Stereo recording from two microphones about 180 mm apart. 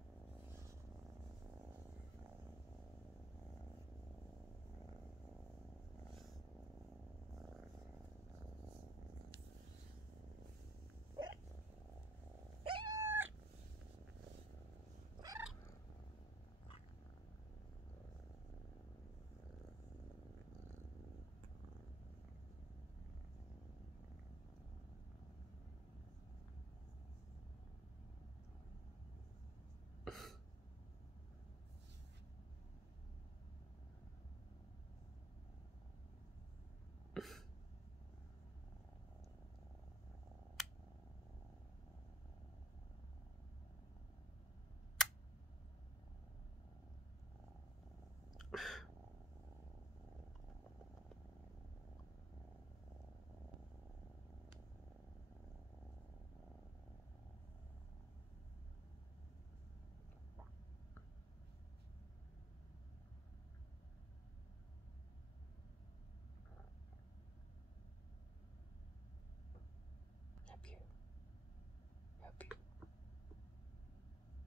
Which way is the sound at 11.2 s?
25° right (ahead or behind).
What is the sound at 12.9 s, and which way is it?
Cat, 10° right (ahead or behind).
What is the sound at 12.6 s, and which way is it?
Cat, 30° right (ahead or behind).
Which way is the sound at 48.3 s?
Centre (ahead or behind).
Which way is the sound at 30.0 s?
Centre (ahead or behind).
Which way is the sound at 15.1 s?
20° right (ahead or behind).